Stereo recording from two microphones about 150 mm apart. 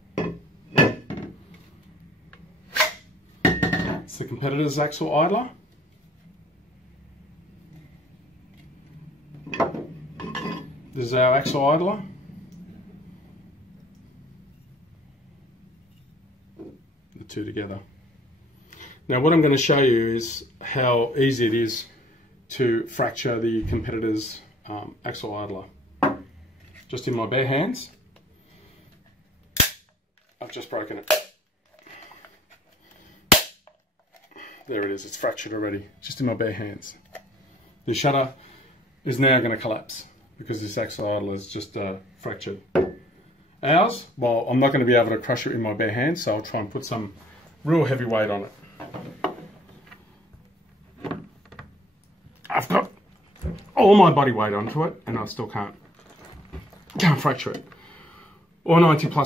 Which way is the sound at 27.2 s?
40° left (ahead or behind).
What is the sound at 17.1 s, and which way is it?
Speech, 60° left (ahead or behind).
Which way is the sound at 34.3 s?
55° left (ahead or behind).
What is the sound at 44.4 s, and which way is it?
Speech, 60° left (ahead or behind).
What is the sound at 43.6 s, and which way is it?
Speech, 40° left (ahead or behind).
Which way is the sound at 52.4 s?
15° right (ahead or behind).